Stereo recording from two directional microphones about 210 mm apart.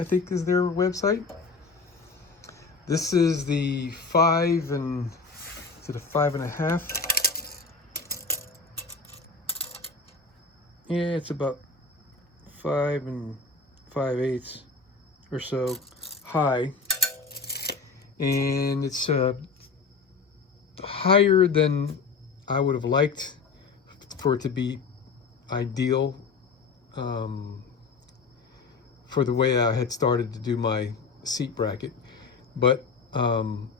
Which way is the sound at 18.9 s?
20° left (ahead or behind).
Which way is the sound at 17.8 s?
15° left (ahead or behind).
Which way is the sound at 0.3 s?
15° left (ahead or behind).